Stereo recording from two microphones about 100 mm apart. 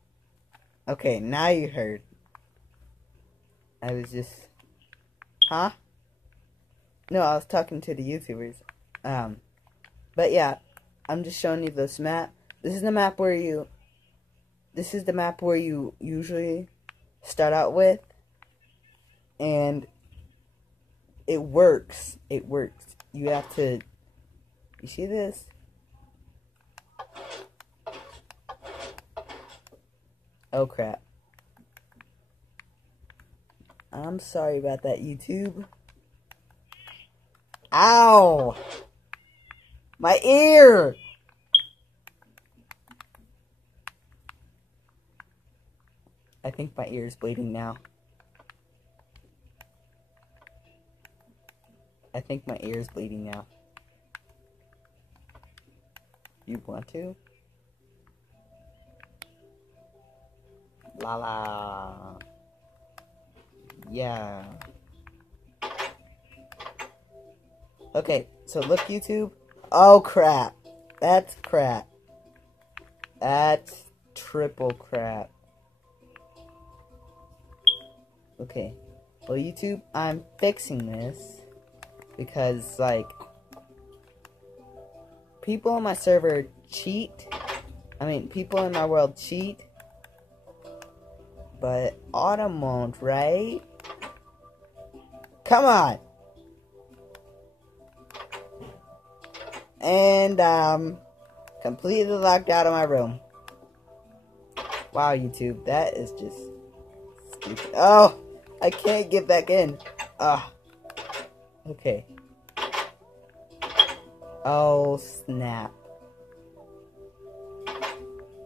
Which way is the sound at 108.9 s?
30° left (ahead or behind).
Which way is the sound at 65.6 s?
Centre (ahead or behind).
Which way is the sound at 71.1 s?
25° left (ahead or behind).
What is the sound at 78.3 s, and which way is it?
Speech, 35° left (ahead or behind).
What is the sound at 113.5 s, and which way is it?
Music, 5° right (ahead or behind).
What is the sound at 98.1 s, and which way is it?
Music, 5° right (ahead or behind).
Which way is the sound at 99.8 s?
30° left (ahead or behind).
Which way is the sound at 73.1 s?
30° left (ahead or behind).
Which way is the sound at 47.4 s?
30° left (ahead or behind).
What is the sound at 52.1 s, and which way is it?
Speech, 30° left (ahead or behind).